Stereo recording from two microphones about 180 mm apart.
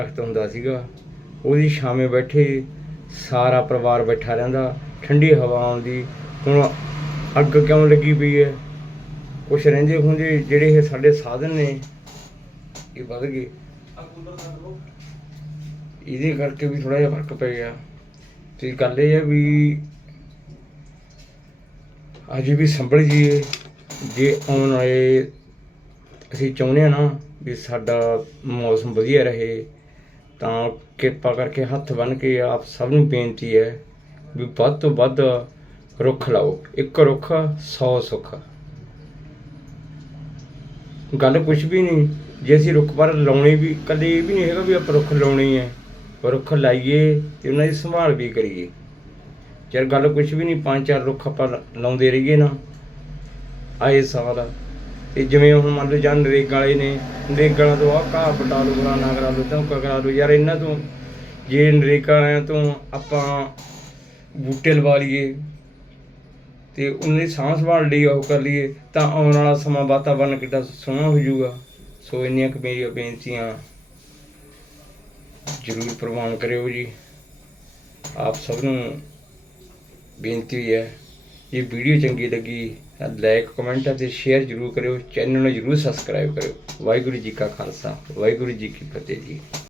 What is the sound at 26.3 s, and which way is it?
Speech, 5° right (ahead or behind).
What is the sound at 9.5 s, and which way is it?
Speech, 5° right (ahead or behind).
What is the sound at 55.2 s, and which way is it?
Speech, 5° right (ahead or behind).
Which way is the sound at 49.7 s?
Centre (ahead or behind).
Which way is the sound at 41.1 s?
5° right (ahead or behind).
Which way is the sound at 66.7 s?
Centre (ahead or behind).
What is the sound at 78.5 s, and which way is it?
Speech, centre (ahead or behind).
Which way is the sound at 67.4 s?
Centre (ahead or behind).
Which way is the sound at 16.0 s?
Centre (ahead or behind).